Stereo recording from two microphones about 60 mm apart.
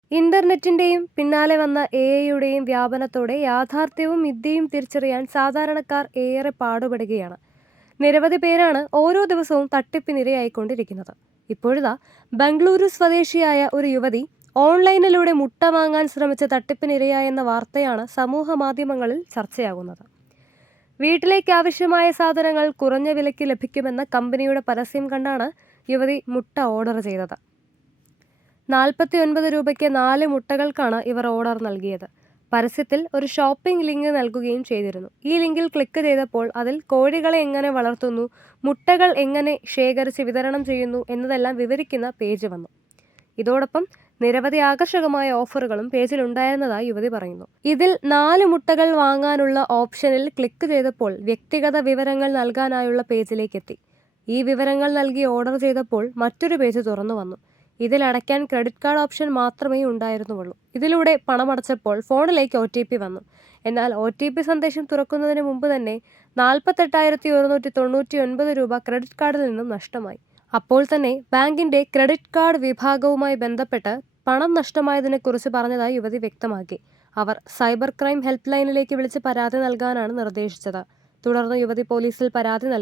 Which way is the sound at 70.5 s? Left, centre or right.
Right.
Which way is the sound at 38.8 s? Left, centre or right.
Right.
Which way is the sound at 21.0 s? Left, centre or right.
Right.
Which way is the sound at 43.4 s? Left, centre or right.
Right.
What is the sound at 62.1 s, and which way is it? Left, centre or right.
A woman's voice, right.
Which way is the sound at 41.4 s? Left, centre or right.
Right.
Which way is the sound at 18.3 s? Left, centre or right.
Right.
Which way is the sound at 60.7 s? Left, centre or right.
Right.